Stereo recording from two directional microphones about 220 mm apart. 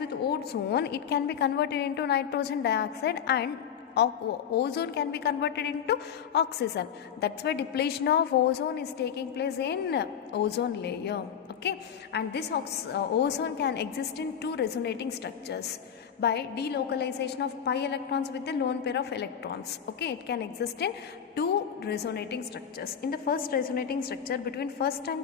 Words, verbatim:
with ozone, it can be converted into nitrogen dioxide, and ozone can be converted into oxygen. That's why depletion of ozone is taking place in ozone layer. Okay, and this ox uh, ozone can exist in two resonating structures by delocalization of pi electrons with a lone pair of electrons. Okay, it can exist in two resonating structures. In the first resonating structure, between first and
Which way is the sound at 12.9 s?
50° left (ahead or behind).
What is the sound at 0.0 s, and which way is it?
A woman's voice, 45° left (ahead or behind).